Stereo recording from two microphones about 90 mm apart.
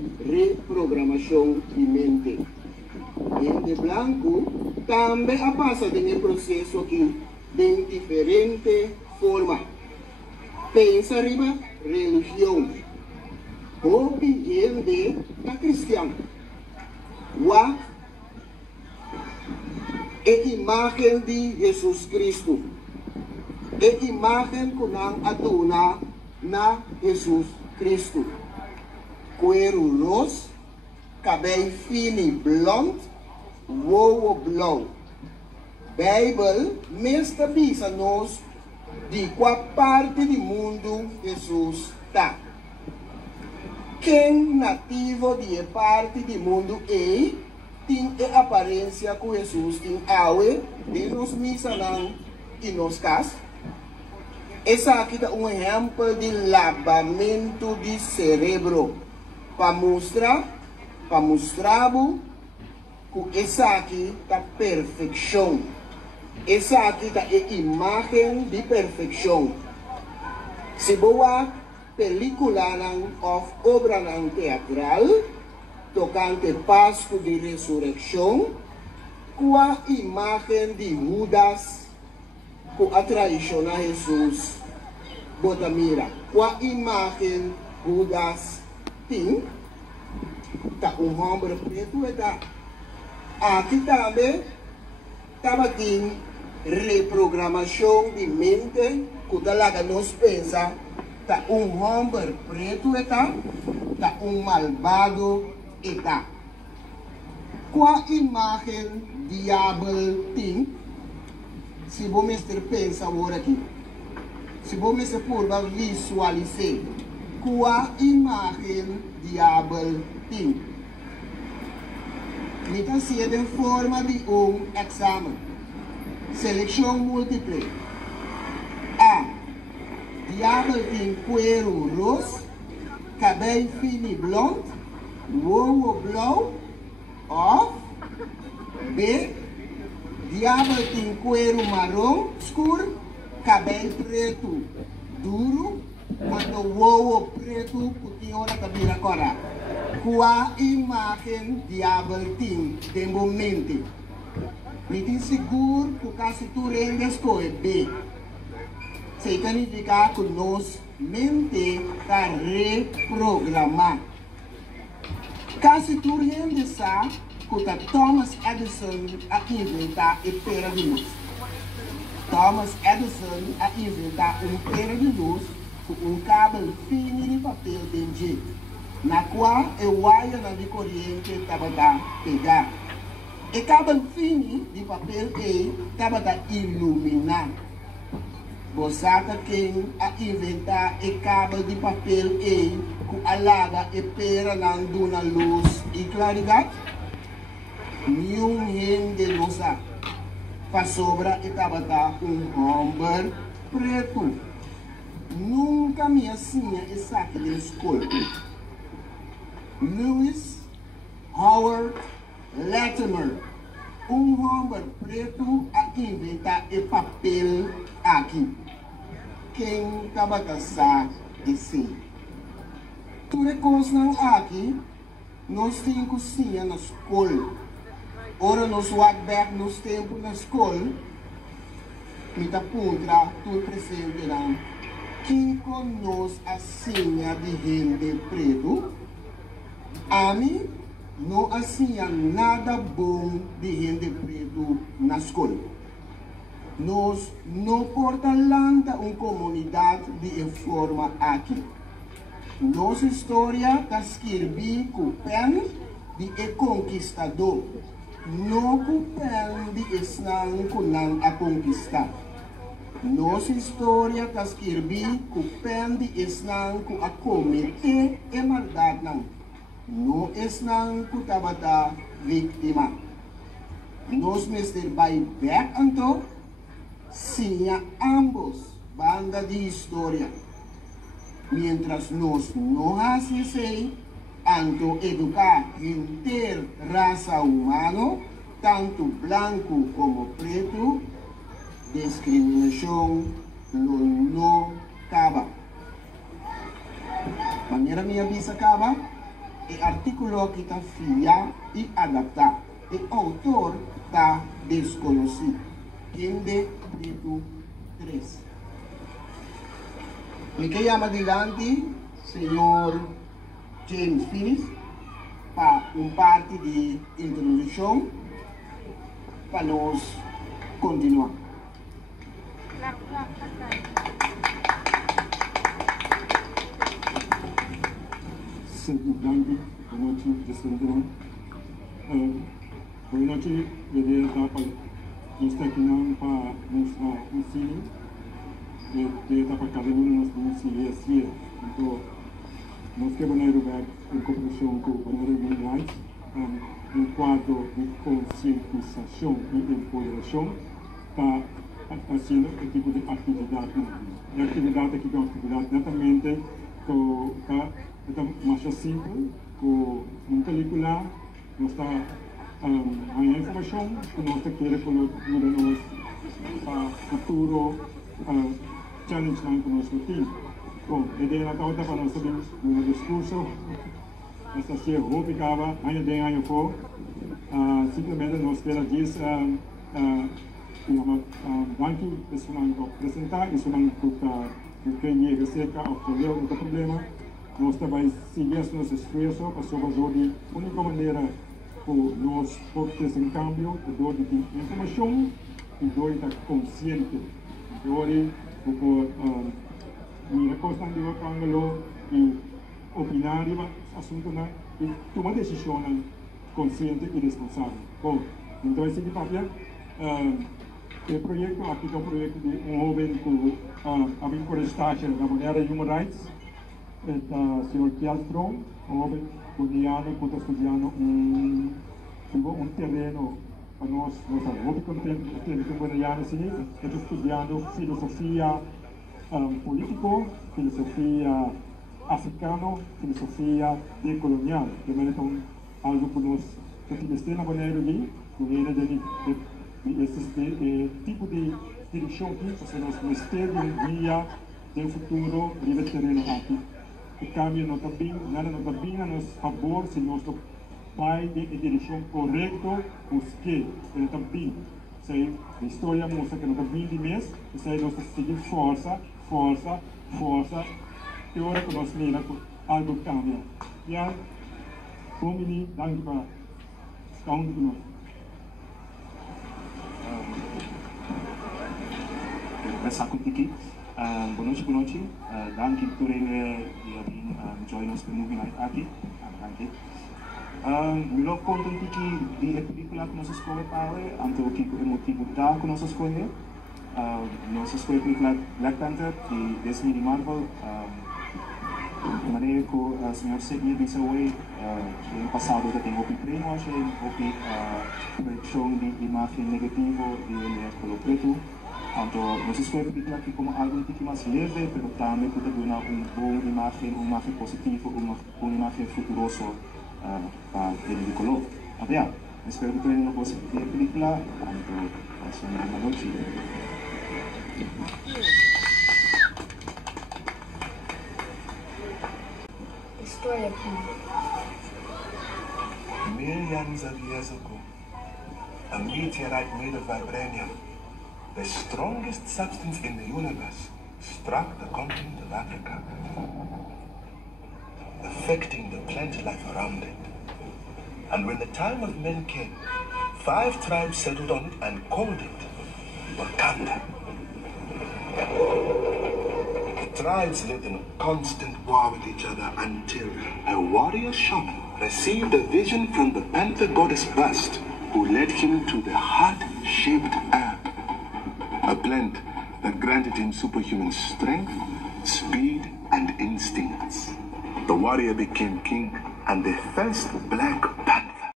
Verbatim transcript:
reprogramação de mente. Mente branco também passa de um processo aqui de diferente forma. Pensa arriba religião. Hobby ele da cristiano. Wa é imagem de Jesus Cristo. É imagem que nang aduna na Jesus Cristo. Cuero rosa, cabelo fino blond, ovo blauw. Bijbel meestal bisa nos de qual parte do mundo Jesus está. Quem nativo de parte do mundo é, tem a aparência que Jesus tem awe de nos misanan e nos cas. Essa aqui é um exemplo de lavamento de cérebro para mostrar, para mostrar que essa aqui é perfeição. Essa aqui é a imagem de perfeição. Se boa película ou obra teatral tocante Páscoa de ressurreição, com a imagem de Judas, com a traição a Jesus, bota mira, com a imagem de Judas, tem, tá um homem preto e tá, aqui também, estava tem reprogramação de mente, que talaga nos pensa, tá um homem preto e tá, tá um malvado e tá. Com a imagem diabo tem, se você pensa agora aqui, se você pode visualizar, com a imagem diabo tem. Então, se é de forma de um exame, seleção múltipla. A. Diabo tem cuero rosa, cabelo fino blond, ovo blauw. Of. B. Diabo tem cuero marrom escuro, cabelo preto duro, mas o ovo preto que tem hora que vira cora. Qual imagem diabo tem de momento? Me tem seguro que caso tu rendes com B. Significa que nossa mente está reprogramada. Caso tu rendes que Thomas Edison a inventar a pera de luz. Thomas Edison a inventar uma pera de luz com um cabo fino de papel dentro, na qual o wire de corrente estava a pegar. E cabo fino de papel estava a iluminar. Você quem a inventar o cabo de papel que alaga e pera na luz e claridade? Nenhum gente não sabe. Para sobra estava um homem preto. Nunca me assina essa aqui na escola. Lewis Howard Latimer, um homem preto a inventar o papel aqui. Quem estava cansado de si? Tudo coisas aqui, nós temos sim na escola. Ora nós vamos back nos tempos na escola, me dá puntra, tudo presente lá. Quem conosco assina de gente preto, a mim não assina nada bom de gente preto na escola. Nós não portamos uma comunidade de forma aqui. Nossa história está escrita com pen de conquistador. Não com pen de esnan com a conquistar. Nossa história está escrita com pen de esnan com a cometer e maldade. Não esnan com a vítima. Nós mister vai back então, sim a ambos banda de história. Mientras nós não hacemos tanto educar inter raça humana, tanto branco como preto, discriminação não acaba. Maneira minha visa acaba, o artículo aqui está fia e adaptar. O autor está desconhecido. Quem de preto três. Me que chama adiante, senhor James Finis, para um parte de introdução, para nós continuar. Grande, boa noite, presidente. Boa noite, vereador, para nós estar aqui para mostrar o ensino. Eu para cada um de nós ensino assim. Então, nós queremos lugar em cooperação com o Human Rights, um quadro de conscientização e empoderação para fazer esse tipo de atividade. E a atividade aqui é uma atividade netamente com mais simples, com uma película, nós está a informação que nós queremos para nós para o futuro challenge que nós temos. Bom, a ideia da outra para nós saber no discurso, essa se roubava, ainda tem aí for, simplesmente nós queremos dizer, banco pessoal apresentar, isso não custa quem é receita, obter o problema. Nós também seguimos nosso esforço para sobre a única maneira que nós podemos ter um câmbio é dor de informação e dor de consciente. Dor de minha constante de ângulo e opinar sobre o assunto e tomar decisões consciente e responsável. Bom, então esse papel, o projeto aqui é um projeto de um jovem que a encorajagem da maneira Human Rights. O senhor Kjellström, jovem coreano, que está estudando um, um terreno para nós, nós estamos muito contentes de ter um coreano assim, está estudando filosofia um, política, filosofia africana, filosofia decolonial. Também é algo que nós temos na maneira de, de esse tipo de direção aqui, porque nós temos um dia de futuro de terreno aqui. O câmbio não está bem, nada não está bem a nosso favor se nós vai de direção correta, os que não está bem. A história mostra que não está bem de mês, isso aí nós seguimos força, força, força, e agora que nós miramos que algo cambia. E a família, danke para cada um de nós. Começar com o Tiki. Uh, boa noite, boa noite. Uh, danke por ele vir join us para Moving Night aqui. Danke. Melhor conta que de película que nós escolhemos para então que o motivo da que nós escolhemos. Nós escolhemos película Black Panther de Disney de Marvel. De maneira que o senhor seguia desse way, que no passado já tem outro prêmio, acho que outra projeção de imagem negativa de ele pelo preto. Então, nós escolhemos película aqui como algo que mais leve, mas também que dá uma boa imagem, uma imagem positiva, uma, uma imagem futurosa uh, para ele color. Então, espero que tenham uma boa película. Então, assim, uma noite. História aqui. Millions of years ago, a meteorite made of vibranium, the strongest substance in the universe, struck the continent of Africa, affecting the plant life around it. And when the time of men came, five tribes settled on it and called it Wakanda. The tribes lived in constant war with each other until a warrior shaman received a vision from the panther goddess Bast, who led him to the heart-shaped herb, a plant that granted him superhuman strength, speed, and instincts. The warrior became king, and the first Black Panther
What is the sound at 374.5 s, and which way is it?
Speech, 15° left (ahead or behind).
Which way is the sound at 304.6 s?
10° left (ahead or behind).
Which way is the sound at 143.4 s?
10° left (ahead or behind).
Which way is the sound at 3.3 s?
20° left (ahead or behind).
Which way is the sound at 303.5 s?
20° left (ahead or behind).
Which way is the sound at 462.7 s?
15° left (ahead or behind).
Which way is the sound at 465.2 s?
15° left (ahead or behind).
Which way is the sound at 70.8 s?
15° left (ahead or behind).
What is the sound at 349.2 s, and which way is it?
A man's voice, 20° left (ahead or behind).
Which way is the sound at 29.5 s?
10° left (ahead or behind).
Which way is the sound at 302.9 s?
10° left (ahead or behind).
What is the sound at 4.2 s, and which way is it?
Speech, 25° left (ahead or behind).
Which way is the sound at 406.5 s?
10° left (ahead or behind).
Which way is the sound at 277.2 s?
5° left (ahead or behind).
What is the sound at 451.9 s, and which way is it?
A man's voice, 20° left (ahead or behind).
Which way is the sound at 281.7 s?
10° left (ahead or behind).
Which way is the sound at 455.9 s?
15° left (ahead or behind).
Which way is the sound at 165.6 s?
10° left (ahead or behind).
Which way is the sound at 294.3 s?
20° left (ahead or behind).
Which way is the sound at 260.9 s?
15° left (ahead or behind).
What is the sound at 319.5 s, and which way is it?
Speech, 15° left (ahead or behind).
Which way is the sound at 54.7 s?
10° left (ahead or behind).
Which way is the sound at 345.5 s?
20° left (ahead or behind).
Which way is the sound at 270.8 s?
25° left (ahead or behind).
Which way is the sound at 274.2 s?
5° left (ahead or behind).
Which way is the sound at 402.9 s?
15° left (ahead or behind).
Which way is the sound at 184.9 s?
10° left (ahead or behind).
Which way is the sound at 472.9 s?
10° left (ahead or behind).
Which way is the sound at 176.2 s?
15° left (ahead or behind).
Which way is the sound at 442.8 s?
15° left (ahead or behind).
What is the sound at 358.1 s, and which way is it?
Speech, 10° left (ahead or behind).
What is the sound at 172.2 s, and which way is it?
Speech, 15° left (ahead or behind).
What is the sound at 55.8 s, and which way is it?
Speech, 20° left (ahead or behind).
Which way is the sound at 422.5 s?
15° left (ahead or behind).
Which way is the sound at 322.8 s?
15° left (ahead or behind).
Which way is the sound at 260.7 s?
25° left (ahead or behind).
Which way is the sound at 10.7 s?
10° left (ahead or behind).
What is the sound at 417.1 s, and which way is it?
Speech, 15° left (ahead or behind).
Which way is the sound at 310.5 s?
10° left (ahead or behind).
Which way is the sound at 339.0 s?
15° left (ahead or behind).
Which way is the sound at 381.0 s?
15° left (ahead or behind).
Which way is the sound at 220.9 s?
20° left (ahead or behind).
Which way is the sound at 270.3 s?
10° left (ahead or behind).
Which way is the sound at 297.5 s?
20° left (ahead or behind).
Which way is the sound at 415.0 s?
20° left (ahead or behind).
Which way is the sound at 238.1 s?
15° left (ahead or behind).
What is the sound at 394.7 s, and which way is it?
Speech, 15° left (ahead or behind).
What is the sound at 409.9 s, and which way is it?
Speech, 5° left (ahead or behind).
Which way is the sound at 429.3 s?
20° left (ahead or behind).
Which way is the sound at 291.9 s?
10° left (ahead or behind).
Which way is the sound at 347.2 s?
20° left (ahead or behind).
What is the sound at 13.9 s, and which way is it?
A woman's voice, 15° left (ahead or behind).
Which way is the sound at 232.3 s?
20° left (ahead or behind).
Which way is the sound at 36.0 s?
10° left (ahead or behind).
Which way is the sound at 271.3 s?
15° left (ahead or behind).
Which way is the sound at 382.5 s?
20° left (ahead or behind).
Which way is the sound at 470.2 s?
10° left (ahead or behind).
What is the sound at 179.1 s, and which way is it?
A woman's voice, 15° left (ahead or behind).